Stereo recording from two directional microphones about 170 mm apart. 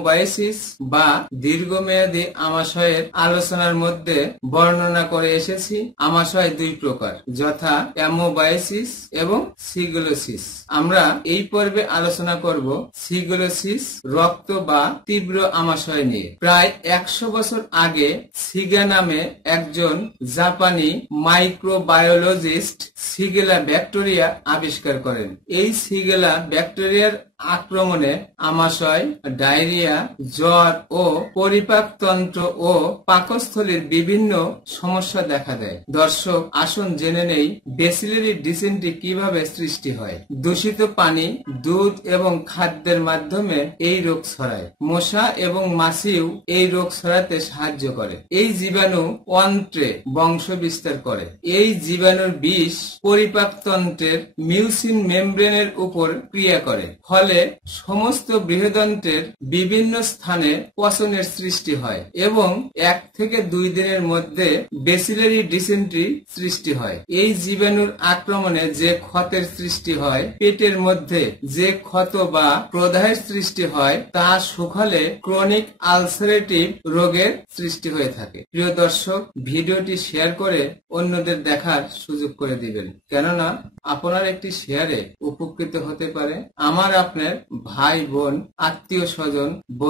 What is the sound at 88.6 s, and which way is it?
Speech, 20° left (ahead or behind).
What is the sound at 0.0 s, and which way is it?
Speech, 20° left (ahead or behind).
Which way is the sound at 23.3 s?
25° left (ahead or behind).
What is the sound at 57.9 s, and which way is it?
Speech, 20° left (ahead or behind).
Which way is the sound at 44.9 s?
20° left (ahead or behind).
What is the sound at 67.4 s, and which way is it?
Speech, 25° left (ahead or behind).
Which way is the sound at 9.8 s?
20° left (ahead or behind).